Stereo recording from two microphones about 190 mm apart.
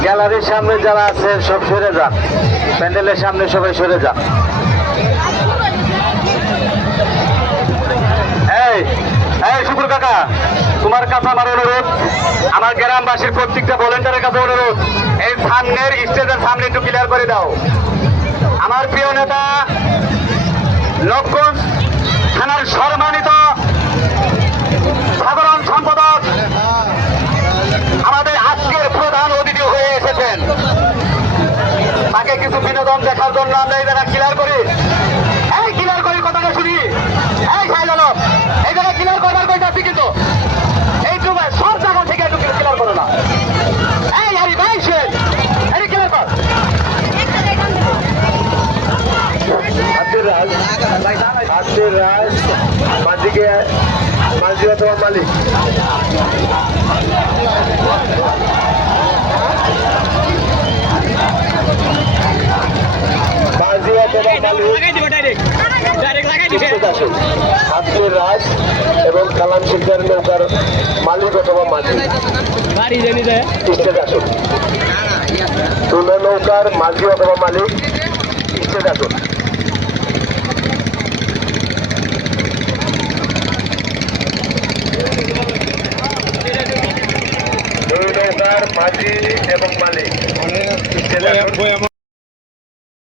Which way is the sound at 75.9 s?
15° right (ahead or behind).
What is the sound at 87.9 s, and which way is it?
Speech, 60° left (ahead or behind).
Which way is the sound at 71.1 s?
30° right (ahead or behind).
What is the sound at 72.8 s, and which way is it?
Speech, 55° left (ahead or behind).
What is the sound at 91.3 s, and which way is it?
Speech, 30° right (ahead or behind).